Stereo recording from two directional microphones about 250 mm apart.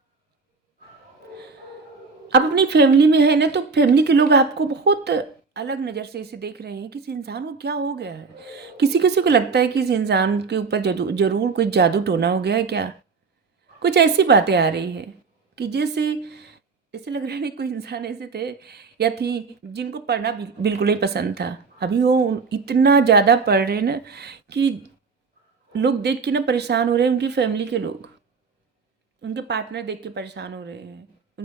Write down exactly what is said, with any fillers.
आप अपनी फैमिली में हैं ना, तो फैमिली के लोग आपको बहुत अलग नज़र से इसे देख रहे हैं कि इस इंसान को क्या हो गया है। किसी-किसी को लगता है कि इस इंसान के ऊपर जदू ज़रूर कोई जादू-टोना हो गया है क्या? कुछ ऐसी बातें आ रही हैं कि जैसे ऐसे लग रहा है नहीं, कोई इंसान ऐसे थे या थी जिनको पढ़ना बिल बिल्कुल ही पसंद था। अभी वो उन- इतना ज़्यादा पढ़ रहे हैं ना कि लोग देख के ना परेशान हो रहे हैं, उनकी फैमिली के लोग। उनके पार्टनर देख के परेशान हो रहे हैं।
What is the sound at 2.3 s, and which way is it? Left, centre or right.
A woman's voice, right.